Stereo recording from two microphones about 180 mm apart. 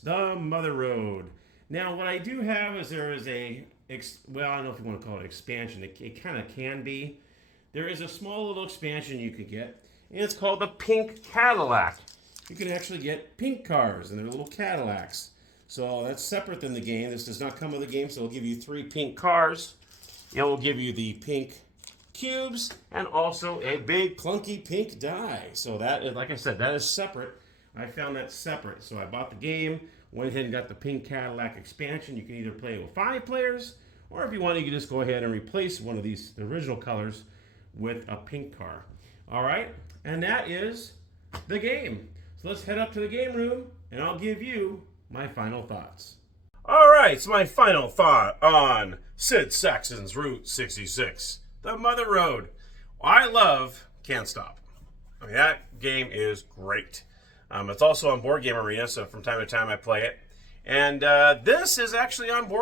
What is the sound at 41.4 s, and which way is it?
Speech, 55° right (ahead or behind).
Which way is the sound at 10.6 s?
Centre (ahead or behind).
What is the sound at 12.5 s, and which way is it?
Speech, 55° right (ahead or behind).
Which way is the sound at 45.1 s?
60° right (ahead or behind).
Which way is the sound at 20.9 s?
35° right (ahead or behind).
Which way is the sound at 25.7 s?
35° right (ahead or behind).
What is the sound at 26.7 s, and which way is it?
Speech, 40° right (ahead or behind).